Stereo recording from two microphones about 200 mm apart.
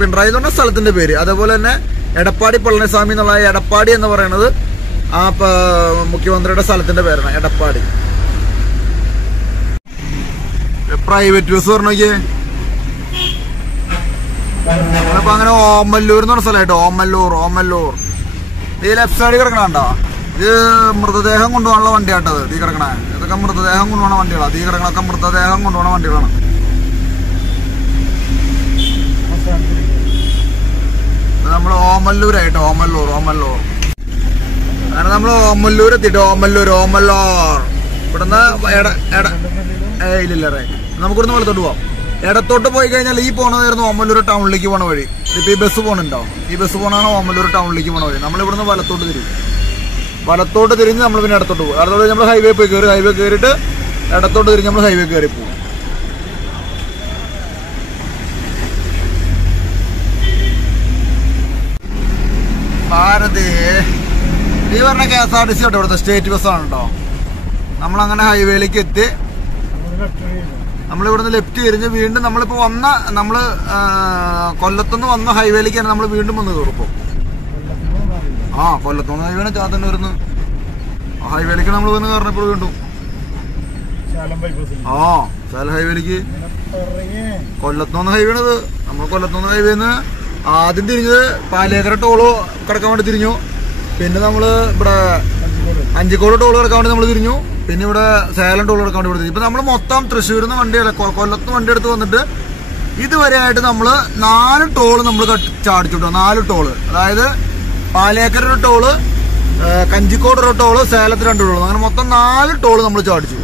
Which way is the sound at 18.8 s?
10° right (ahead or behind).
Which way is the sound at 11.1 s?
Centre (ahead or behind).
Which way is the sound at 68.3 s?
5° right (ahead or behind).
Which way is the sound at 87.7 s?
5° right (ahead or behind).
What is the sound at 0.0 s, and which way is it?
Speech, 10° right (ahead or behind).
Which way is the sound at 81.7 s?
10° right (ahead or behind).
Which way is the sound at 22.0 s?
15° right (ahead or behind).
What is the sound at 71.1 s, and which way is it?
A man's voice, 5° right (ahead or behind).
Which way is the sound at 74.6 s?
5° right (ahead or behind).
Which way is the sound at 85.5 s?
5° right (ahead or behind).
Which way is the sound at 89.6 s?
5° right (ahead or behind).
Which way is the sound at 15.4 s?
5° right (ahead or behind).